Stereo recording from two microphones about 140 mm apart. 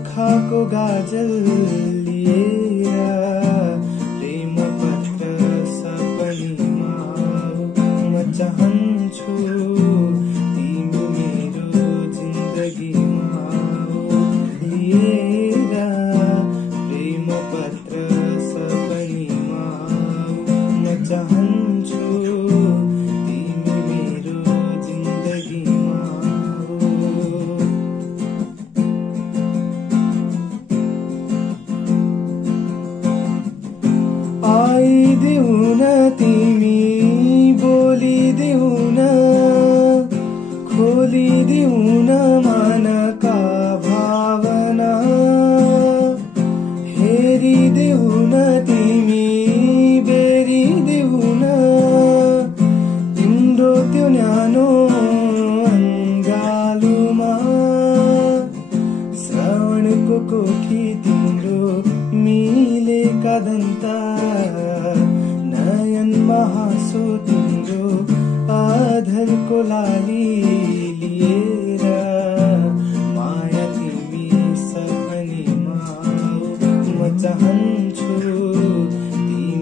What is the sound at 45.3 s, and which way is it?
Music, 60° left (ahead or behind).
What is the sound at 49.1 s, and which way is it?
Music, 55° left (ahead or behind).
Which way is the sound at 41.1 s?
55° left (ahead or behind).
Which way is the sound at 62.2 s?
55° left (ahead or behind).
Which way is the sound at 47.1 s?
55° left (ahead or behind).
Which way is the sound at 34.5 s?
55° left (ahead or behind).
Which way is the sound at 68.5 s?
55° left (ahead or behind).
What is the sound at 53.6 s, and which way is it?
Music, 55° left (ahead or behind).